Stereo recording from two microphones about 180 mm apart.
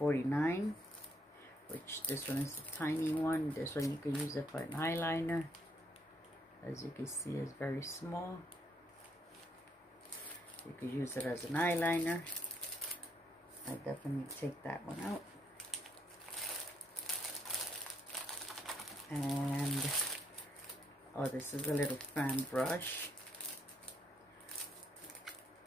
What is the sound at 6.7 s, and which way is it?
Speech, 15° left (ahead or behind).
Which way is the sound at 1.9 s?
15° left (ahead or behind).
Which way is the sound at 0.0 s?
10° left (ahead or behind).